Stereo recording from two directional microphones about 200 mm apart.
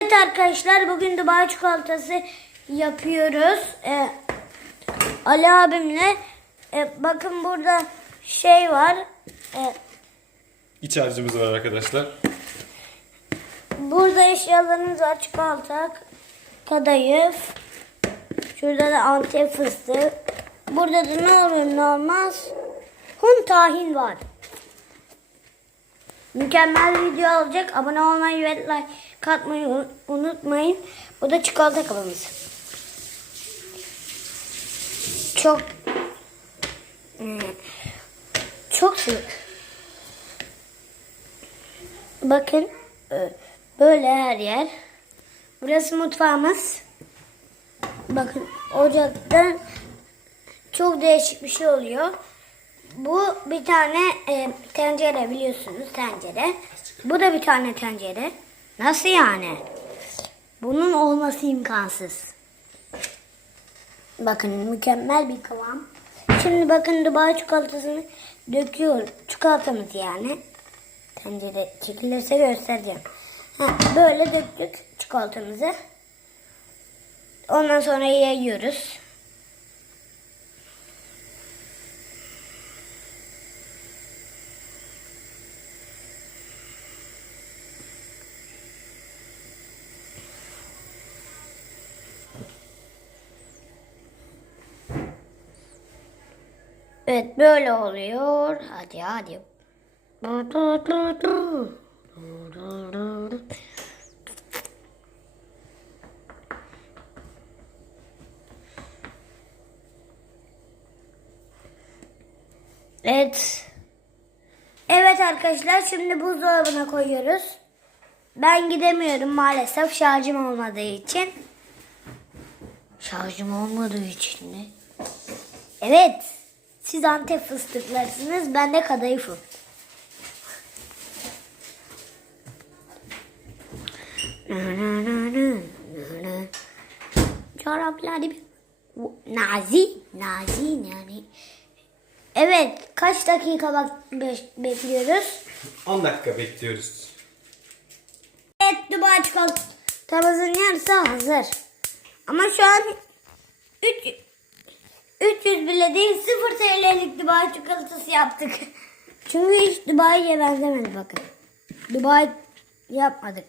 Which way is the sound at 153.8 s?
20° left (ahead or behind).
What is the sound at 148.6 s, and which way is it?
Speech, 30° left (ahead or behind).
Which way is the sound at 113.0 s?
5° left (ahead or behind).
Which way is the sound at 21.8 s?
15° right (ahead or behind).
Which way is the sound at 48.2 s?
Centre (ahead or behind).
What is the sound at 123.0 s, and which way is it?
A woman's voice, 5° left (ahead or behind).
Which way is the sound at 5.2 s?
20° left (ahead or behind).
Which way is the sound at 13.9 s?
25° left (ahead or behind).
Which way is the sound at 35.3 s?
5° left (ahead or behind).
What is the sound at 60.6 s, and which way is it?
A child's voice, centre (ahead or behind).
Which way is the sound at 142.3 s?
Centre (ahead or behind).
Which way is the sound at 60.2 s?
25° left (ahead or behind).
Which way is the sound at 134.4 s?
Centre (ahead or behind).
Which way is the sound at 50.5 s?
20° right (ahead or behind).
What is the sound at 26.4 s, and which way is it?
A woman's voice, 5° right (ahead or behind).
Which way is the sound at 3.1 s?
10° right (ahead or behind).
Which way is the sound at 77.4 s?
10° left (ahead or behind).